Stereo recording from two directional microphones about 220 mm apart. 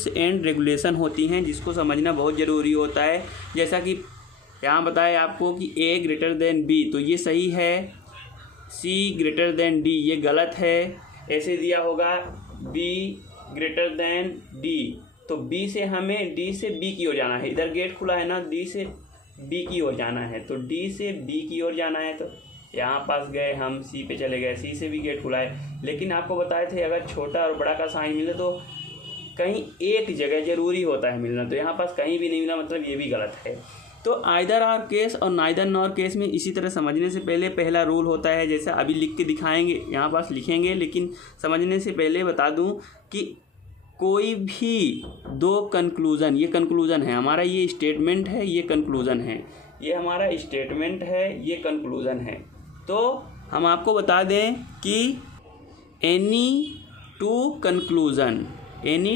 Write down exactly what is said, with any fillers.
And regulation होती हैं जिसको समझना बहुत ज़रूरी होता है। जैसा कि यहाँ बताया आपको कि ए ग्रेटर देन बी, तो ये सही है। सी ग्रेटर देन डी, ये गलत है। ऐसे दिया होगा बी ग्रेटर देन डी, तो बी से हमें डी से बी की ओर जाना है। इधर गेट खुला है ना, डी से बी की ओर जाना है, तो डी से बी की ओर जाना है। तो यहाँ पास गए हम, सी पे चले गए, सी से भी गेट खुला है। लेकिन आपको बताए थे अगर छोटा और बड़ा का साइन मिले तो कहीं एक जगह ज़रूरी होता है मिलना, तो यहाँ पास कहीं भी नहीं मिला, मतलब ये भी गलत है। तो आइदर और केस और नाइदर नॉर केस में इसी तरह समझने से पहले पहला रूल होता है, जैसा अभी लिख के दिखाएंगे, यहाँ पास लिखेंगे, लेकिन समझने से पहले बता दूं कि कोई भी दो कंक्लूज़न, ये कंक्लूज़न है हमारा, ये स्टेटमेंट है, ये कंक्लूज़न है, ये हमारा स्टेटमेंट है, ये कंक्लूज़न है। तो हम आपको बता दें कि एनी टू कंक्लूज़न, एनी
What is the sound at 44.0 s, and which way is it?
A man's voice, 50° left (ahead or behind).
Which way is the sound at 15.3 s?
35° left (ahead or behind).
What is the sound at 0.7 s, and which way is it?
Speech, 45° left (ahead or behind).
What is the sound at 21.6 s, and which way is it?
Speech, 35° left (ahead or behind).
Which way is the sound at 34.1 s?
50° left (ahead or behind).